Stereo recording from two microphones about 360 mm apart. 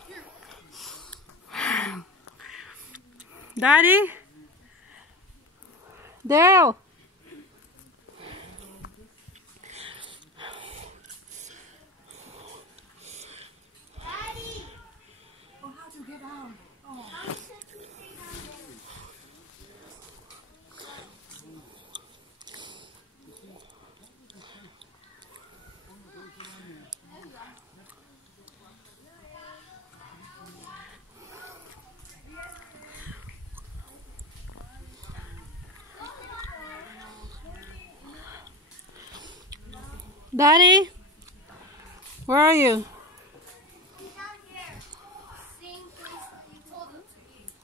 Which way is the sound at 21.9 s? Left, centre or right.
Centre.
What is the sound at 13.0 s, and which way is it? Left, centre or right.
Sniff, centre.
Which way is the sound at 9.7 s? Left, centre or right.
Centre.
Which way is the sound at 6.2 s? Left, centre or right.
Centre.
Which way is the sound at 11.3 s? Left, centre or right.
Centre.